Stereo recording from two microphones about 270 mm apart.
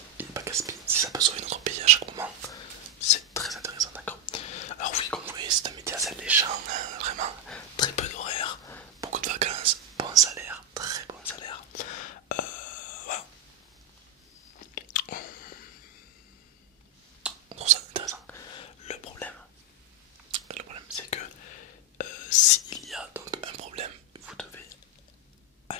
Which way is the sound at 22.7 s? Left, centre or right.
Centre.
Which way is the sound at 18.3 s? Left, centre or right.
Centre.